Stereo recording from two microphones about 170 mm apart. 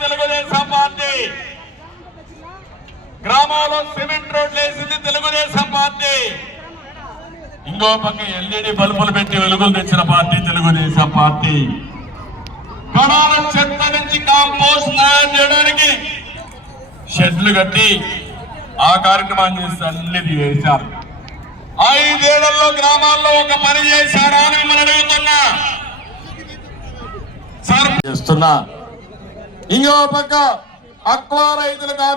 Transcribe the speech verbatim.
Telugu Desam party గ్రామాల్లో cement రోడ్లు వేసింది తెలుగుదేశం పార్టీ. ఇంకో పక్క ఎల్ఈడి బల్బులు పెట్టి వెలుగులు తెచ్చిన పార్టీ తెలుగుదేశం పార్టీ. కణాల చెత్త నుంచి కాంపోస్ట్ తయారు చేయడానికి షెడ్లు కట్టి ఆ కార్యక్రమాన్ని చేసి అన్నిటి చేశారు. ఐదేళ్లలో గ్రామాల్లో ఒక పని చేశారా అని మిమ్మల్ని అడుగుతున్నా. చేస్తున్నా ఇంకో పక్క అక్వా రైతులు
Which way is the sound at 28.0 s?
20° left (ahead or behind).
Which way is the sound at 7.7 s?
5° right (ahead or behind).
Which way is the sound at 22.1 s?
40° left (ahead or behind).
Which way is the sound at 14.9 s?
35° right (ahead or behind).